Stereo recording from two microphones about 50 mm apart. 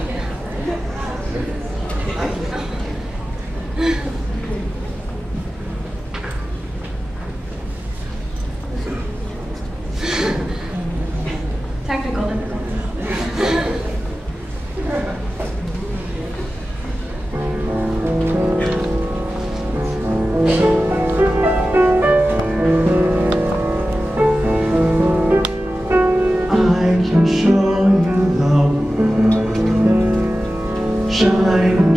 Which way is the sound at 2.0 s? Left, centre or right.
Centre.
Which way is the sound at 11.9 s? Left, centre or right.
Centre.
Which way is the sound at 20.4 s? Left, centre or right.
Right.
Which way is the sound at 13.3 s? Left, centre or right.
Centre.